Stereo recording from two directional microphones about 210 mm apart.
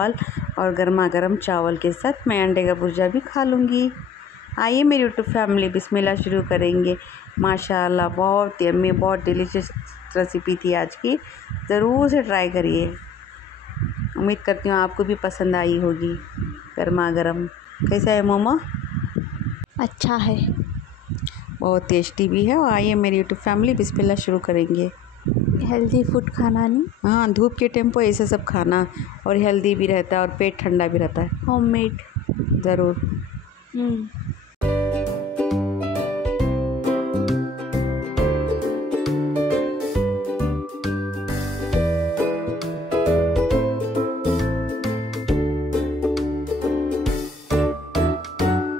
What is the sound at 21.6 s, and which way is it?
A woman's voice, 45° left (ahead or behind).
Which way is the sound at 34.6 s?
5° left (ahead or behind).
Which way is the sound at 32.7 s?
35° left (ahead or behind).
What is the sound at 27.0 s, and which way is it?
A woman's voice, 45° left (ahead or behind).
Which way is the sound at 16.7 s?
10° left (ahead or behind).